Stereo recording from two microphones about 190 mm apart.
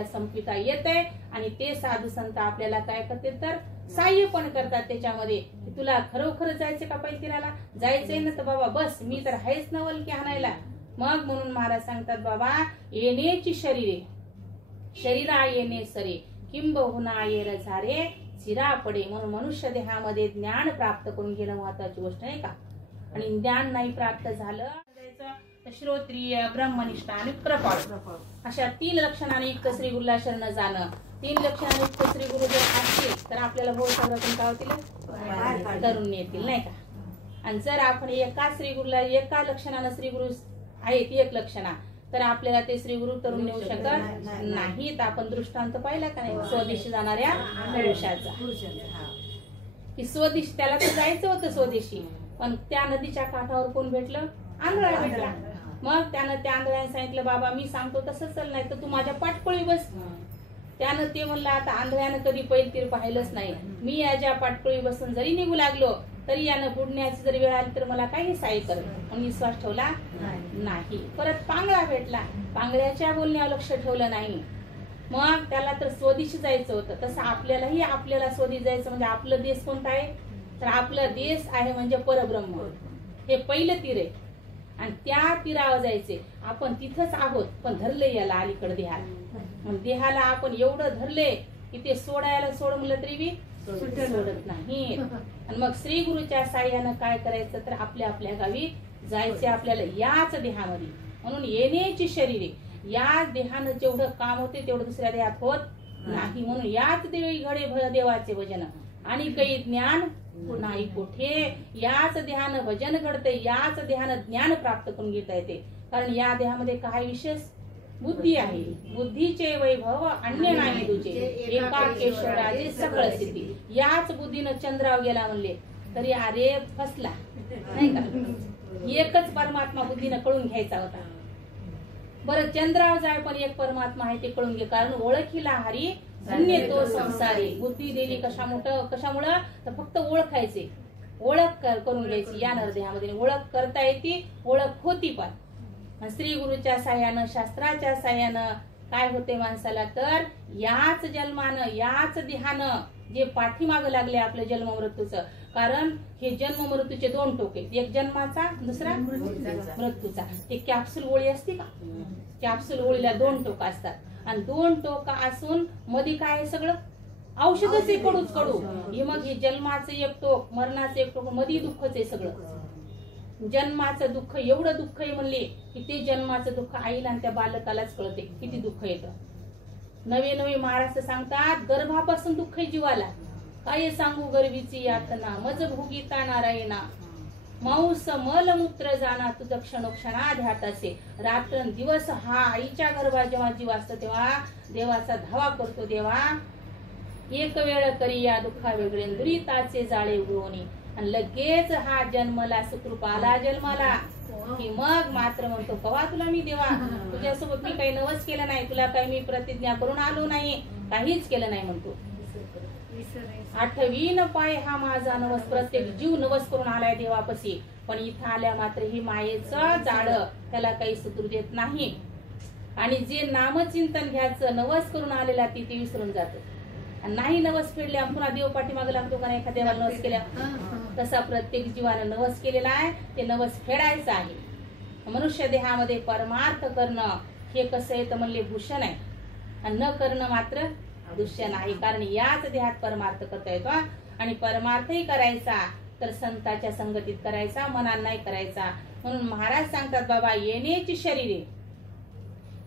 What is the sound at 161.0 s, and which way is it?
A woman's voice, 30° right (ahead or behind).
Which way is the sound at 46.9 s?
30° right (ahead or behind).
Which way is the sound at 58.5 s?
30° right (ahead or behind).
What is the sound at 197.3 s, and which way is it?
A woman's voice, 30° right (ahead or behind).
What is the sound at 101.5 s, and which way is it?
A woman's voice, 30° right (ahead or behind).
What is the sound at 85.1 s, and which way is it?
A woman's voice, 30° right (ahead or behind).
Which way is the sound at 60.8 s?
25° right (ahead or behind).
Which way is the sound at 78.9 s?
30° right (ahead or behind).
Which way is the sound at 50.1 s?
30° right (ahead or behind).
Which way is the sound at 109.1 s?
30° right (ahead or behind).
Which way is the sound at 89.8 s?
30° right (ahead or behind).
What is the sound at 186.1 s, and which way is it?
A woman's voice, 30° right (ahead or behind).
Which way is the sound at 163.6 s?
30° right (ahead or behind).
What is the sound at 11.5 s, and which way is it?
A woman's voice, 25° right (ahead or behind).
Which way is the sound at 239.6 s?
30° right (ahead or behind).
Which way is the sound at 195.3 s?
35° right (ahead or behind).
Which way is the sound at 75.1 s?
25° right (ahead or behind).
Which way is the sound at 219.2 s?
30° right (ahead or behind).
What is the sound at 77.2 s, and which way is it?
A woman's voice, 30° right (ahead or behind).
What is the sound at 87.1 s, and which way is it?
A woman's voice, 25° right (ahead or behind).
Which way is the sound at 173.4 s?
40° right (ahead or behind).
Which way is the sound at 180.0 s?
30° right (ahead or behind).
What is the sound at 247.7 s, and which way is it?
A woman's voice, 30° right (ahead or behind).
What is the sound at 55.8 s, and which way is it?
A woman's voice, 25° right (ahead or behind).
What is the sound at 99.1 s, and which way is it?
A woman's voice, 30° right (ahead or behind).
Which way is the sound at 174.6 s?
25° right (ahead or behind).